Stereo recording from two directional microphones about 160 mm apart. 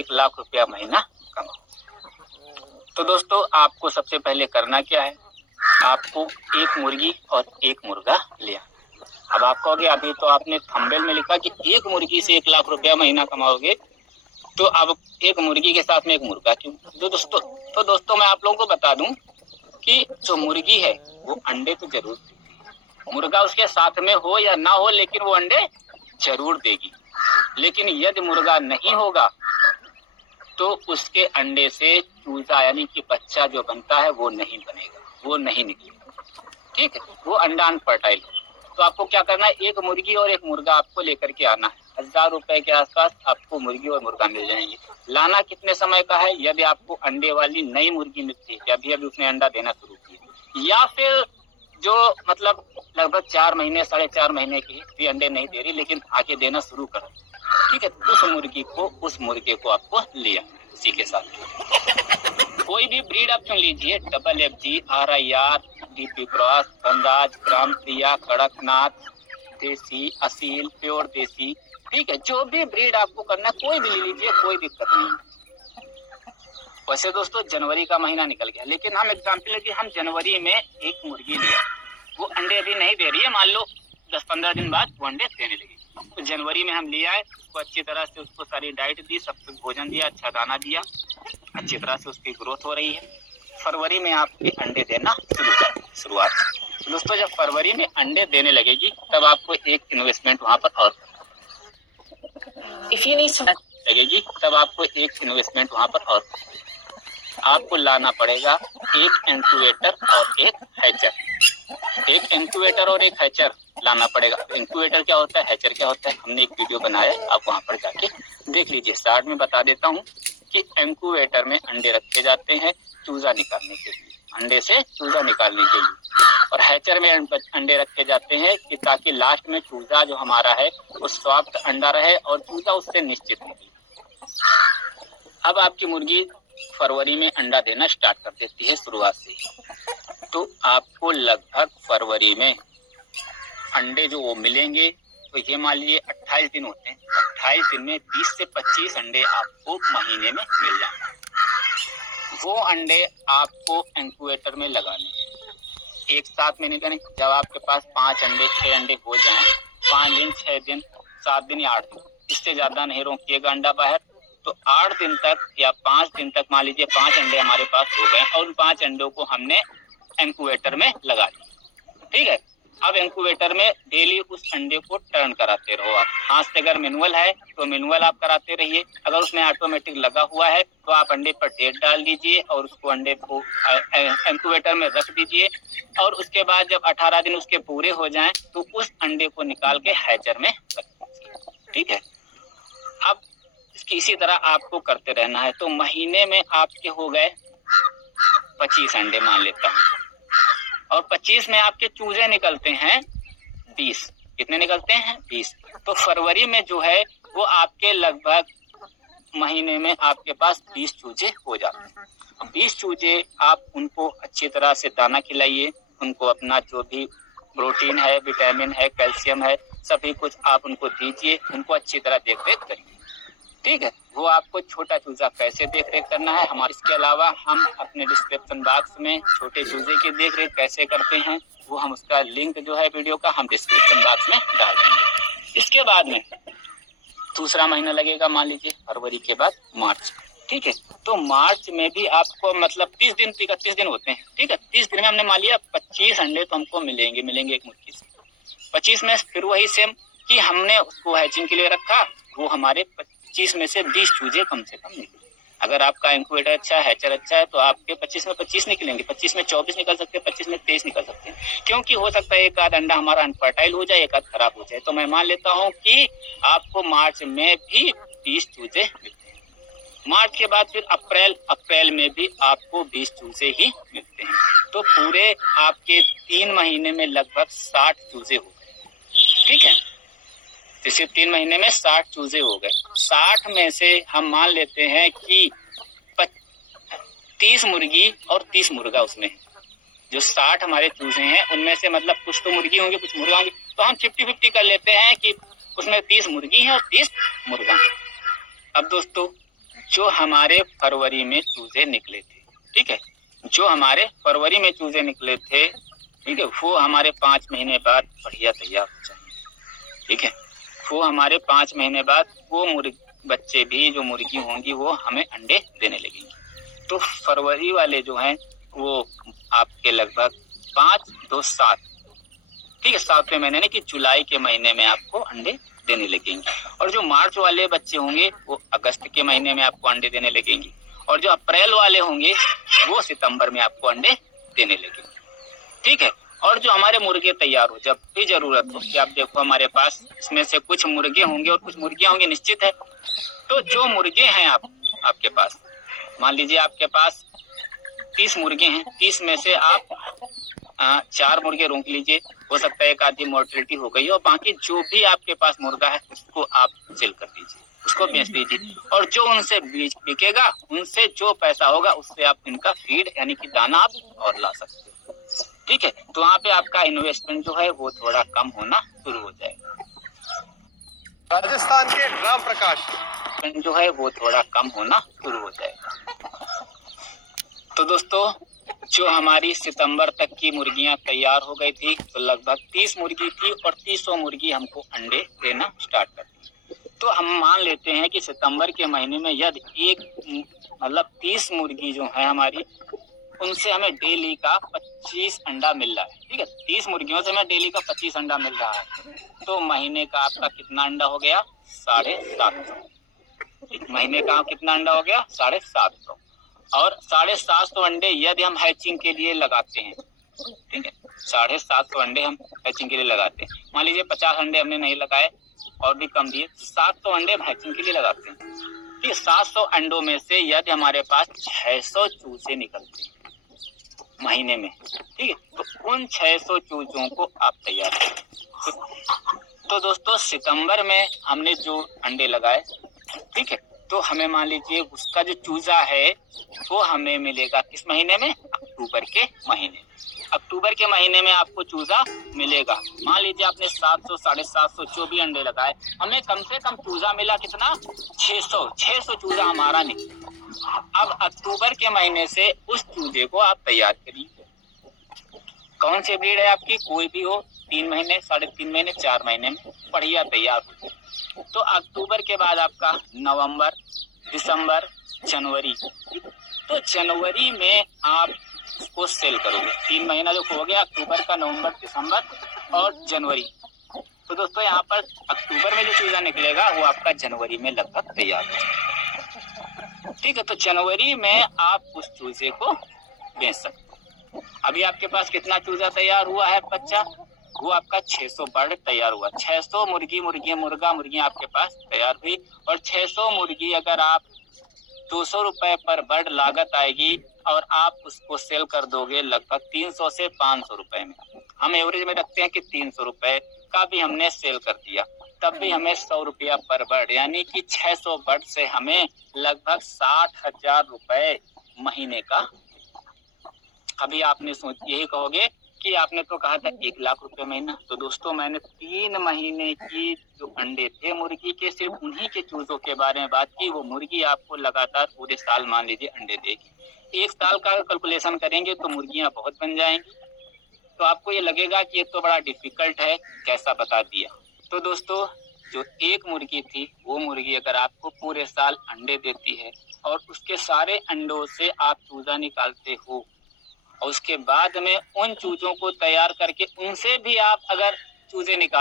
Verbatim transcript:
एक लाख रुपया महीना कमाओ। तो दोस्तों आपको सबसे पहले करना क्या है, आपको एक मुर्गी और एक मुर्गा लिया। अब आप कहोगे अभी तो आपने थंबनेल में लिखा कि एक मुर्गी से एक लाख रुपया महीना कमाओगे, तो अब एक मुर्गी के साथ में एक मुर्गा क्यों? तो दोस्तों तो दोस्तों मैं आप लोगों को बता दूं कि जो मुर्गी है वो अंडे तो जरूर देगी, मुर्गा उसके साथ में हो या ना हो लेकिन वो अंडे जरूर देगी। लेकिन यदि मुर्गा नहीं होगा तो उसके अंडे से चूजा यानी कि बच्चा जो बनता है वो नहीं बनेगा, वो नहीं निकलेगा, ठीक है, वो अंडा अनफर्टाइल। तो आपको क्या करना है, एक मुर्गी और एक मुर्गा आपको लेकर के आना है। हजार रुपए के आसपास आपको मुर्गी और मुर्गा मिल जाएंगे। लाना कितने समय का है, यदि आपको अंडे वाली नई मुर्गी मिलती है, अभी अभी उसने अंडा देना शुरू किया, या फिर जो मतलब लगभग चार महीने साढ़े चार महीने की भी अंडे नहीं दे रही लेकिन आगे देना शुरू कर, ठीक है, उस मुर्गी को उस मुर्गे को आपको लिया इसी के साथ। कोई भी ब्रीड आप चुन लीजिए, double F G, are I R, DP cross, वनराज, ग्राम प्रिया, कड़कनाथ, देसी, असील, प्योर देसी, ठीक है, जो भी ब्रीड आपको करना है कोई भी ले लीजिए, कोई दिक्कत नहीं। वैसे दोस्तों जनवरी का महीना निकल गया, लेकिन हम एग्जाम्पल लेके हम जनवरी में एक मुर्गी लिया, वो अंडे अभी नहीं दे रही है, मान लो दस पंद्रह दिन बाद वो अंडे देने लगी। तो जनवरी में हम लिया है, उसको अच्छी तरह से उसको सारी डाइट दी, सब कुछ भोजन दिया, अच्छा दाना दिया, अच्छी तरह से उसकी ग्रोथ हो रही है। फरवरी में आपके अंडे देना शुरू कर शुरुआत। तो दोस्तों जब फरवरी में अंडे देने लगेगी तब आपको एक इन्वेस्टमेंट वहां पर और If you need some... लगेगी तब आपको एक इन्वेस्टमेंट वहां पर और आपको लाना पड़ेगा एक इंक्यूबेटर और एक हैचर। एक इंक्यूबेटर और एक हैचर लाना पड़ेगा। इंक्यूबेटर क्या होता है, हैचर क्या होता है, हमने एक वीडियो बनाया, आप वहां पर जाके देख लीजिए। स्टार्ट में बता देता हूँ कि इंक्यूबेटर में अंडे रखे जाते हैं चूजा निकालने के लिए, अंडे से चूजा निकालने के लिए, और हैचर में अंडे रखे जाते हैं कि ताकि लास्ट में चूजा जो हमारा है वो सॉफ्ट अंडा रहे और चूजा उससे निश्चित निकले। अब आपकी मुर्गी फरवरी में अंडा देना स्टार्ट कर देती है शुरुआत से, तो आपको लगभग फरवरी में अंडे जो वो मिलेंगे, तो ये मान लीजिए अट्ठाईस दिन होते हैं, अट्ठाईस दिन में बीस से पच्चीस अंडे आपको महीने में मिल जाएंगे। वो अंडे आपको इंक्यूबेटर में लगाने हैं, एक साथ में नहीं करने। जब आपके पास पांच अंडे छह अंडे हो जाएं, पांच दिन छह दिन सात दिन या आठ दिन, इससे ज्यादा नहीं रोकिएगा अंडा बाहर। तो आठ दिन तक या पांच दिन तक मान लीजिए पांच अंडे हमारे पास हो गए और उन पांच अंडों को हमने इंक्यूबेटर में लगा दिया, ठीक है। अब इंक्यूबेटर में डेली उस अंडे को टर्न कराते रहो आप। हाथ से अगर मैनुअल है तो मैनुअल आप कराते रहिए, अगर उसमें ऑटोमेटिक लगा हुआ है तो आप अंडे पर डेट डाल दीजिए और उसको अंडे को इंक्यूबेटर में रख दीजिए, और उसके बाद जब अठारह दिन उसके पूरे हो जाएं तो उस अंडे को निकाल के हैचर में रख दीजिए, ठीक है। अब इसी तरह आपको करते रहना है। तो महीने में आपके हो गए पच्चीस अंडे मान लेता हूँ, और पच्चीस में आपके चूजे निकलते हैं बीस। कितने निकलते हैं? बीस। तो फरवरी में जो है वो आपके लगभग महीने में आपके पास बीस चूजे हो जाते हैं। बीस चूजे आप उनको अच्छी तरह से दाना खिलाइए, उनको अपना जो भी प्रोटीन है, विटामिन है, कैल्शियम है, सभी कुछ आप उनको दीजिए, उनको अच्छी तरह देख रेख करिए, ठीक है। वो आपको छोटा चूजा कैसे देख रेख करना है, हमारे इसके अलावा हम अपने डिस्क्रिप्शन बॉक्स में छोटे चूजे की देख रेख कैसे करते हैं वो हम उसका लिंक जो है वीडियो का हम डिस्क्रिप्शन बॉक्स में डाल देंगे। इसके बाद में दूसरा महीना लगेगा, मान लीजिए फरवरी के बाद मार्च, ठीक है। तो मार्च में भी आपको मतलब तीस दिन इकतीस दिन होते हैं, ठीक है। तीस दिन में हमने मान लिया पच्चीस अंडे तो हमको मिलेंगे मिलेंगे एक मुर्गी से। पच्चीस में फिर वही सेम कि हमने उसको हैचिंग के लिए रखा, वो हमारे पच्चीस में से बीस चूजे कम से कम निकले। अगर आपका इंक्यूबेटर अच्छा है, हैचर अच्छा है, तो आपके पच्चीस में पच्चीस निकलेंगे, पच्चीस में चौबीस निकल सकते हैं, पच्चीस में तेईस निकल सकते हैं, क्योंकि हो सकता है एक आध अंडा हमारा अनफर्टाइल हो जाए, एक आध खराब हो जाए। तो मैं मान लेता हूँ कि आपको मार्च में भी बीस चूजे मिलते हैं। मार्च के बाद फिर अप्रैल अप्रैल में भी आपको बीस चूजे ही मिलते हैं। तो पूरे आपके तीन महीने में लगभग साठ चूजे हो गए, ठीक है। जैसे तीन महीने में साठ चूजे हो गए। साठ में से हम मान लेते हैं कि तीस मुर्गी और तीस मुर्गा उसमें, जो साठ हमारे चूजे हैं उनमें से मतलब कुछ तो मुर्गी होंगे कुछ मुर्गा होंगे, तो हम फिफ्टी फिफ्टी कर लेते हैं कि उसमें तीस मुर्गी हैं और तीस मुर्गा। अब दोस्तों जो हमारे फरवरी में चूजे निकले थे, ठीक है, जो हमारे फरवरी में चूजे निकले थे, ठीक है, वो हमारे पाँच महीने बाद बढ़िया तैयार हो जाएंगे, ठीक है, वो हमारे पाँच महीने बाद वो मुर्गी बच्चे भी जो मुर्गी होंगी वो हमें अंडे देने लगेंगी। तो फरवरी वाले जो हैं वो आपके लगभग पाँच दो सात, ठीक है, सातवें महीने यानी कि जुलाई के महीने में आपको अंडे देने लगेंगे। और जो मार्च वाले बच्चे होंगे वो अगस्त के महीने में आपको अंडे देने लगेंगे, और जो अप्रैल वाले होंगे वो सितंबर में आपको अंडे देने लगेंगे, ठीक है। और जो हमारे मुर्गे तैयार हो, जब भी जरूरत हो कि आप देखो हमारे पास इसमें से कुछ मुर्गे होंगे और कुछ मुर्गियां होंगी, निश्चित है। तो जो मुर्गे हैं आप आपके पास, मान लीजिए आपके पास तीस मुर्गे हैं, तीस में से आप आ, चार मुर्गे रोक लीजिए, हो सकता है एक आधी मोर्टेलिटी हो गई, और बाकी जो भी आपके पास मुर्गा है उसको आप सेल कर दीजिए, उसको बेच दीजिए, और जो उनसे बीज बिकेगा उनसे जो पैसा होगा उससे आप इनका फीड यानी कि दाना आप और ला सकते हो, ठीक है। तो वहाँ पे आपका इन्वेस्टमेंट जो है वो थोड़ा कम होना शुरू हो जाएगा। राजस्थान के राम प्रकाश जो है वो थोड़ा कम होना शुरू हो जाएगा। तो दोस्तों जो हमारी सितंबर तक की मुर्गियां तैयार हो गई थी, तो लगभग तीस मुर्गी थी और तीसों मुर्गी हमको अंडे देना स्टार्ट कर दी। तो हम मान लेते हैं कि सितंबर के महीने में यदि एक मतलब तीस मुर्गी जो है हमारी, उनसे हमें डेली का पच्चीस अंडा मिल रहा है, ठीक है, तीस मुर्गियों से हमें डेली का पच्चीस अंडा मिल रहा है, तो महीने का आपका कितना अंडा हो गया? साढ़े सात सौ। महीने का कितना अंडा हो गया? साढ़े सात सौ। और साढ़े सात सौ अंडे यदि हम हैचिंग के लिए लगाते हैं, ठीक है, साढ़े सात सौ अंडे हम हैचिंग के लिए लगाते हैं, मान लीजिए पचास अंडे हमने नहीं लगाए और भी कम दिए, सात सौ अंडे हम हैचिंग के लिए लगाते हैं, ठीक है। सात सौ अंडों में से यदि हमारे पास छह सौ चूजे निकलते हैं महीने में, ठीक है, तो उन छह सौ चूजों को आप तैयार करें। तो दोस्तों सितंबर में हमने जो अंडे लगाए, ठीक है, तो हमें मान लीजिए उसका जो चूजा है वो हमें मिलेगा किस महीने में? अक्टूबर के महीने। अक्टूबर के महीने में आपको चूजा मिलेगा। मान लीजिए आपने सात सौ साढ़े सात सौ जो भी अंडे लगाए, हमें कम से कम चूजा मिला कितना? छह सौ। छह सौ चूजा हमारा निकला। अब अक्टूबर के महीने से उस चूजे को आप तैयार करिए। कौन सी ब्रीड है आपकी? कोई भी हो, तीन महीने, साढ़े तीन महीने, चार महीने में बढ़िया तैयार हो। तो अक्टूबर के बाद आपका नवंबर, दिसंबर, जनवरी, तो जनवरी में आप उसको सेल करोगे। तीन महीना जो हो गया अक्टूबर का, नवंबर, दिसंबर और जनवरी। तो दोस्तों यहाँ पर अक्टूबर में जो चूजा निकलेगा वो आपका जनवरी में लगभग तैयार हो जाएगा, ठीक है। तो जनवरी में आप उस चूजे को बेच सकते। अभी आपके पास कितना चूजा तैयार हुआ है बच्चा? वो आपका छह सौ बर्ड तैयार हुआ। छह सौ मुर्गी मुर्गियां मुर्गा मुर्गियां आपके पास तैयार हुई, और छह सौ मुर्गी अगर आप दो सौ रुपए पर बर्ड लागत आएगी और आप उसको सेल कर दोगे लगभग तीन सौ से पाँच सौ रुपए में। हम एवरेज में रखते हैं कि तीन सौ रुपए का भी हमने सेल कर दिया, तब भी हमें सौ रुपया पर बर्ड, यानी कि छह सौ बर्ड से हमें लगभग साठ हजार रुपए महीने का। अभी आपने सोच यही कहोगे कि आपने तो कहा था एक लाख रुपए महीना, तो दोस्तों मैंने तीन महीने की जो अंडे थे मुर्गी के, सिर्फ उन्हीं के चूजों के बारे में बात की। वो मुर्गी आपको लगातार पूरे साल मान लीजिए अंडे देगी। एक साल का कैलकुलेशन करेंगे तो मुर्गियां बहुत बन जाएंगी। तो आपको ये लगेगा कि ये तो बड़ा डिफिकल्ट है, कैसा बता दिया। तो दोस्तों जो एक मुर्गी थी वो मुर्गी अगर आपको पूरे साल अंडे देती है और उसके सारे अंडों से आप चूजा निकालते हो, और उसके बाद में उन चूजों को तैयार करके उनसे भी आप अगर चूजे निकाल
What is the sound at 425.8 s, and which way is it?
Speech, 45° left (ahead or behind).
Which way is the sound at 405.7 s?
45° left (ahead or behind).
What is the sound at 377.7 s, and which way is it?
Speech, 50° left (ahead or behind).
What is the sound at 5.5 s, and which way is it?
Crow, 10° right (ahead or behind).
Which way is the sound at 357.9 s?
50° left (ahead or behind).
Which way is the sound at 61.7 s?
50° right (ahead or behind).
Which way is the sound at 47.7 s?
35° left (ahead or behind).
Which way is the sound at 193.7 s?
45° left (ahead or behind).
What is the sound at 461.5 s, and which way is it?
Speech, 40° left (ahead or behind).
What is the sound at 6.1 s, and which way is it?
Speech, 10° right (ahead or behind).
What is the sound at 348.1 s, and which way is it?
A man's voice, 45° left (ahead or behind).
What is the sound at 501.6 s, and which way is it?
A man's voice, 45° left (ahead or behind).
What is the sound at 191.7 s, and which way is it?
Speech, 45° left (ahead or behind).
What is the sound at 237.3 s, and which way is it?
A man's voice, 30° left (ahead or behind).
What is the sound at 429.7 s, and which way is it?
Speech, 45° left (ahead or behind).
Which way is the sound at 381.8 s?
50° left (ahead or behind).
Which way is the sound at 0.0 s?
5° right (ahead or behind).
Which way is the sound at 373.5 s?
60° left (ahead or behind).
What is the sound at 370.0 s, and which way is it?
Chicken, 45° left (ahead or behind).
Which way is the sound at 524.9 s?
35° left (ahead or behind).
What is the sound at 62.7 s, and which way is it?
A man's voice, 40° left (ahead or behind).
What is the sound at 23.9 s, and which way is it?
A man's voice, 35° left (ahead or behind).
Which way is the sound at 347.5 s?
25° right (ahead or behind).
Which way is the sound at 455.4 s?
45° left (ahead or behind).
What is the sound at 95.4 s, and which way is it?
Speech, 20° left (ahead or behind).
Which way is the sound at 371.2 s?
35° left (ahead or behind).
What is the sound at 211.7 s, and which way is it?
Speech, 10° left (ahead or behind).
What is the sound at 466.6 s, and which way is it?
Speech, 40° left (ahead or behind).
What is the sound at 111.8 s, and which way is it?
Speech, 35° left (ahead or behind).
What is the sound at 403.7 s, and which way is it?
Speech, 45° left (ahead or behind).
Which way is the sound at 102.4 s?
35° left (ahead or behind).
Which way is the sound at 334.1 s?
50° left (ahead or behind).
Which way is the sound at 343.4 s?
50° left (ahead or behind).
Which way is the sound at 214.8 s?
40° left (ahead or behind).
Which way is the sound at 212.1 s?
30° left (ahead or behind).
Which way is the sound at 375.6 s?
5° left (ahead or behind).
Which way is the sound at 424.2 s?
50° left (ahead or behind).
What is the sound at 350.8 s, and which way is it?
A man's voice, 50° left (ahead or behind).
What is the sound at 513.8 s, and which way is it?
A man's voice, 40° left (ahead or behind).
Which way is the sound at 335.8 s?
50° left (ahead or behind).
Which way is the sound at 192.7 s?
45° left (ahead or behind).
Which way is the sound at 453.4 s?
50° left (ahead or behind).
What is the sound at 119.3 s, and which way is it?
Speech, 35° left (ahead or behind).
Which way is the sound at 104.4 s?
35° left (ahead or behind).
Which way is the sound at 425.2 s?
45° left (ahead or behind).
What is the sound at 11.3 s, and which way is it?
Speech, 5° left (ahead or behind).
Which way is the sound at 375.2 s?
15° left (ahead or behind).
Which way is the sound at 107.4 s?
35° left (ahead or behind).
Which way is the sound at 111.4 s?
10° left (ahead or behind).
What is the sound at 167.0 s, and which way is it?
Speech, 45° left (ahead or behind).